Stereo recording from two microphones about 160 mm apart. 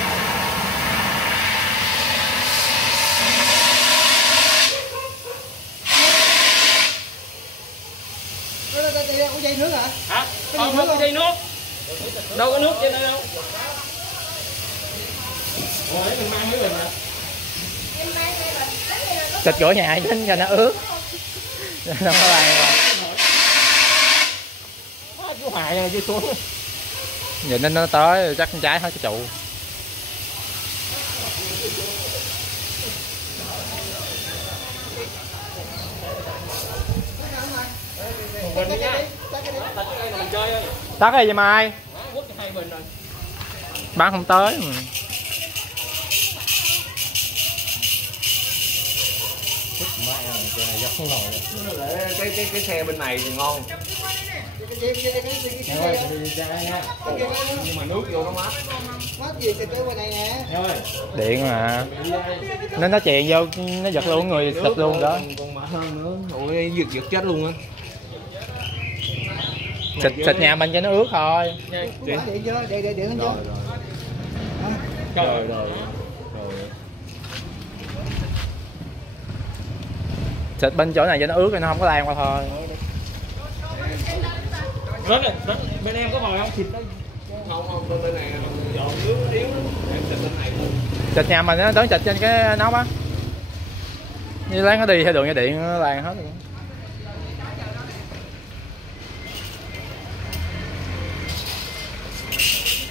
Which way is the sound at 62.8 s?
15° right (ahead or behind).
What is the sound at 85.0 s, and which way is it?
Speech, 55° right (ahead or behind).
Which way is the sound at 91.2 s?
15° right (ahead or behind).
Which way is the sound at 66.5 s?
65° right (ahead or behind).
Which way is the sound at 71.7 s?
65° right (ahead or behind).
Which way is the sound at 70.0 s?
15° right (ahead or behind).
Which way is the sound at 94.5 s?
10° right (ahead or behind).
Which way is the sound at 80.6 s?
10° right (ahead or behind).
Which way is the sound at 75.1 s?
60° right (ahead or behind).